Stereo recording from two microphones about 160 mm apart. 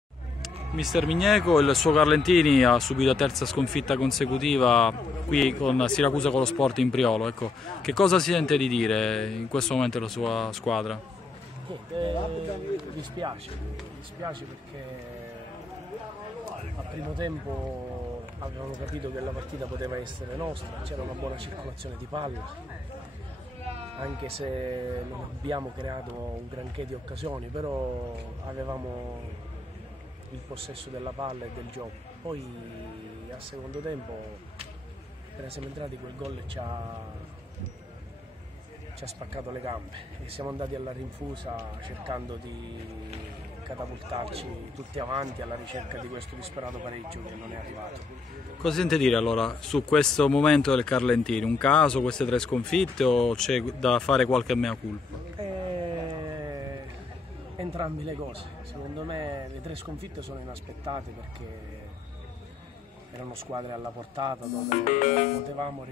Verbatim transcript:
Mister Migneco, il suo Carlentini ha subito la terza sconfitta consecutiva qui con Siracusa con lo Sporting Priolo. Ecco, che cosa si sente di dire in questo momento la sua squadra? Eh, mi spiace, mi spiace perché al primo tempo avevamo capito che la partita poteva essere nostra, c'era una buona circolazione di palla, anche se non abbiamo creato un granché di occasioni, però avevamo il possesso della palla e del gioco. Poi al secondo tempo, appena siamo entrati, quel gol ci ha, ci ha spaccato le gambe e siamo andati alla rinfusa cercando di catapultarci tutti avanti alla ricerca di questo disperato pareggio che non è arrivato. Cosa sente dire allora su questo momento del Carlentini? Un caso, queste tre sconfitte, o c'è da fare qualche mea culpa? Eh, entrambi le cose. Secondo me le tre sconfitte sono inaspettate perché erano squadre alla portata dove potevamo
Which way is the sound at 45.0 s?
30° right (ahead or behind).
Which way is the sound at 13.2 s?
30° right (ahead or behind).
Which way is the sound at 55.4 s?
30° right (ahead or behind).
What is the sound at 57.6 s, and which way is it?
A man's voice, 35° right (ahead or behind).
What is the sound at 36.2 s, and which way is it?
Speech, 30° right (ahead or behind).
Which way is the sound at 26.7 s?
35° right (ahead or behind).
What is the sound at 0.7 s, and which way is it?
Speech, centre (ahead or behind).